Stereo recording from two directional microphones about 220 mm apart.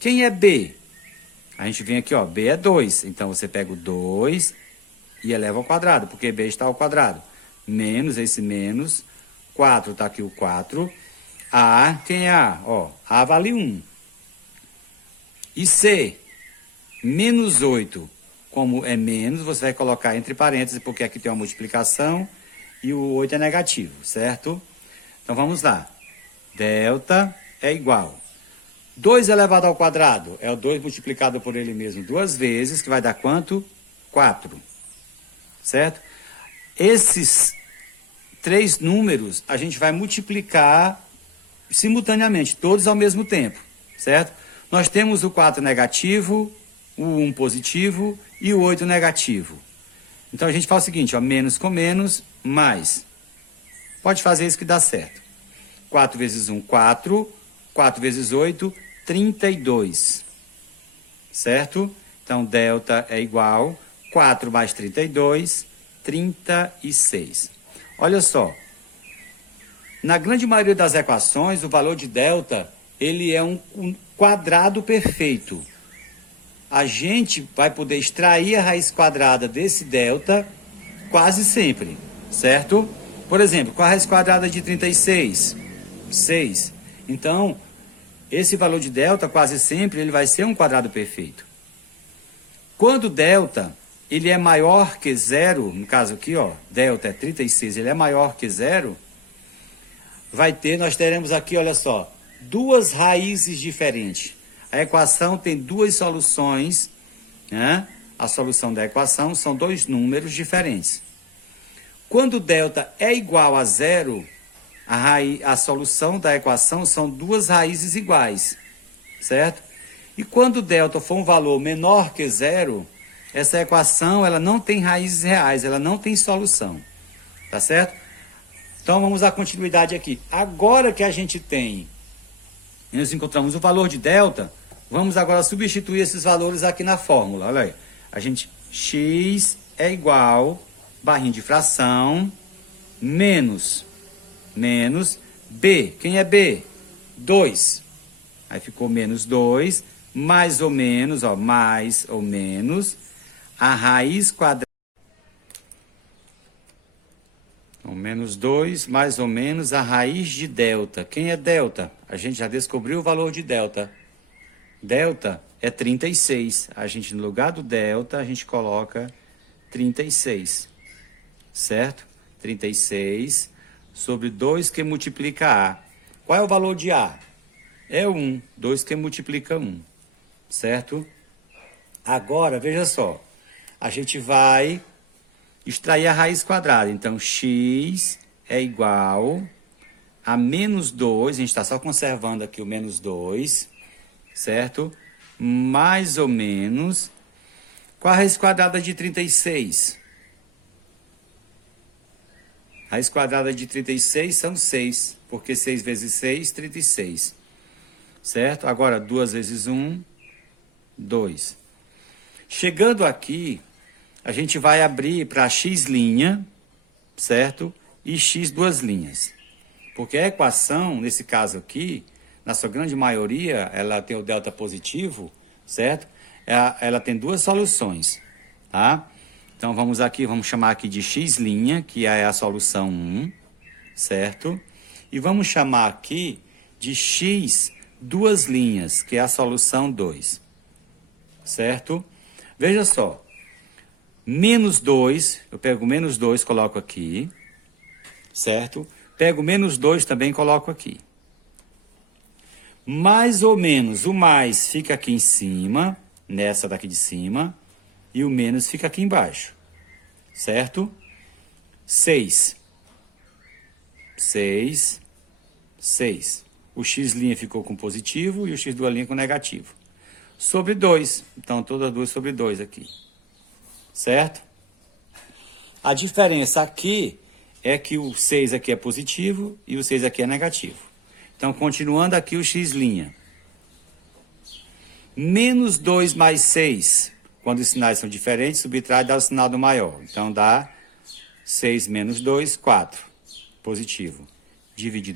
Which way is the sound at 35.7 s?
45° left (ahead or behind).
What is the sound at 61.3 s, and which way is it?
Speech, 45° left (ahead or behind).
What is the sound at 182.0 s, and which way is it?
Speech, 40° right (ahead or behind).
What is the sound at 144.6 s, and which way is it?
Speech, 50° left (ahead or behind).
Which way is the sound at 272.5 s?
40° right (ahead or behind).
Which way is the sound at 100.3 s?
45° left (ahead or behind).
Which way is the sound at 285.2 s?
40° right (ahead or behind).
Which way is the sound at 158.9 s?
45° right (ahead or behind).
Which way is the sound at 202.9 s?
45° right (ahead or behind).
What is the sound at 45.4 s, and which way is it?
Speech, 45° left (ahead or behind).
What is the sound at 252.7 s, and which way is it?
A man's voice, 35° right (ahead or behind).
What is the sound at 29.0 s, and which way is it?
A man's voice, 45° left (ahead or behind).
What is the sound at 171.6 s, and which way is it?
A man's voice, 50° right (ahead or behind).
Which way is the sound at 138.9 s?
50° left (ahead or behind).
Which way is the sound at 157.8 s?
45° right (ahead or behind).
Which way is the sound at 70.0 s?
45° left (ahead or behind).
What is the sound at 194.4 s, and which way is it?
Speech, 45° right (ahead or behind).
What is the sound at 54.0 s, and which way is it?
Speech, 50° left (ahead or behind).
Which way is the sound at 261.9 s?
40° right (ahead or behind).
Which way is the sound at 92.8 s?
45° left (ahead or behind).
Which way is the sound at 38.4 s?
50° left (ahead or behind).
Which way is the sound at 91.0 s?
45° left (ahead or behind).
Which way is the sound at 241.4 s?
40° right (ahead or behind).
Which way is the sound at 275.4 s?
25° right (ahead or behind).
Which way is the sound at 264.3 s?
40° right (ahead or behind).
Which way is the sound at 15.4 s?
45° left (ahead or behind).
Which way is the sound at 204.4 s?
40° right (ahead or behind).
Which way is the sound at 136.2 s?
45° left (ahead or behind).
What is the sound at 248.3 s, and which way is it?
Speech, 25° right (ahead or behind).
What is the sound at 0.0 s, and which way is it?
A man's voice, 45° left (ahead or behind).